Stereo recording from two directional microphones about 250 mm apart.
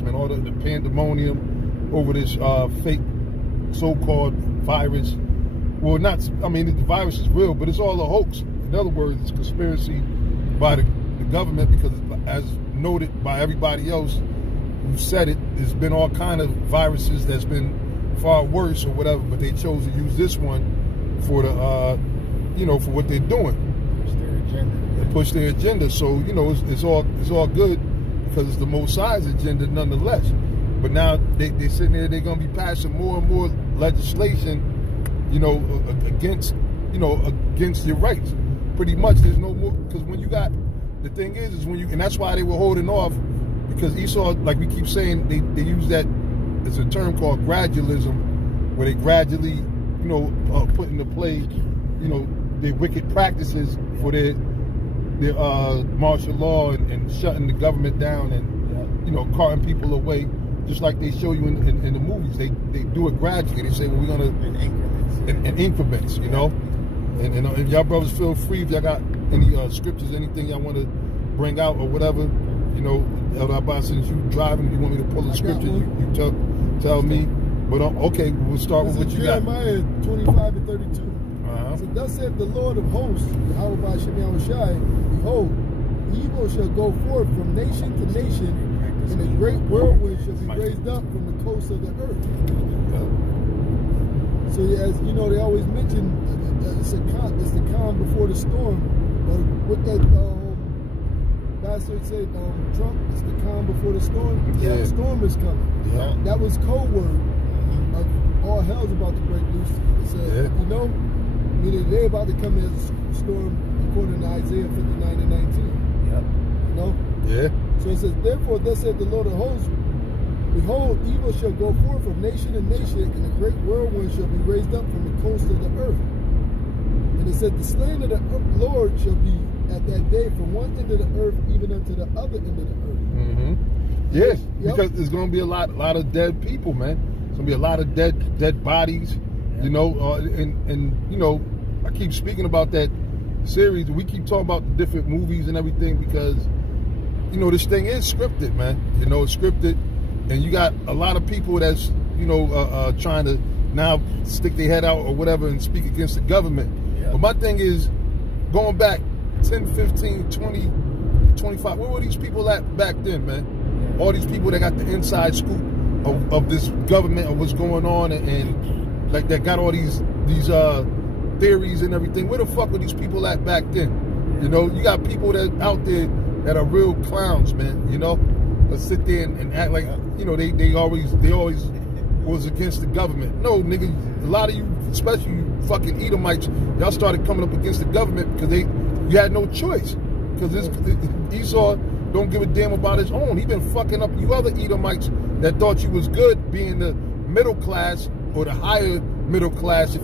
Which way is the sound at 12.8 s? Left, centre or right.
Centre.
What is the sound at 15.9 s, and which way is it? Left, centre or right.
Speech, centre.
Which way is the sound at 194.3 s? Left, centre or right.
Centre.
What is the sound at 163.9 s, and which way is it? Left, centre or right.
Speech, centre.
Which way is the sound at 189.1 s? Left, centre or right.
Centre.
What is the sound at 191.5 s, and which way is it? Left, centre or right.
Speech, centre.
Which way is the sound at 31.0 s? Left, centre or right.
Centre.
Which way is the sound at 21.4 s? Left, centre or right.
Centre.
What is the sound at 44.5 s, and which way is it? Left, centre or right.
Speech, centre.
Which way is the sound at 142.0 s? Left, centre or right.
Centre.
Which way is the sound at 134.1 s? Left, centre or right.
Centre.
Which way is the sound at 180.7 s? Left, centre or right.
Centre.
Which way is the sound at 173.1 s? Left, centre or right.
Centre.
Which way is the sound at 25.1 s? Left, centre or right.
Centre.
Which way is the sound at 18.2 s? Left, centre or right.
Left.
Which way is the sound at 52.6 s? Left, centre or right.
Centre.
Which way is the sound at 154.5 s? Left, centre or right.
Centre.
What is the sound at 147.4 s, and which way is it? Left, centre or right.
Speech, centre.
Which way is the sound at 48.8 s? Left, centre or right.
Centre.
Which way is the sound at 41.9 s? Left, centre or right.
Centre.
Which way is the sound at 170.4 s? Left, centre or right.
Centre.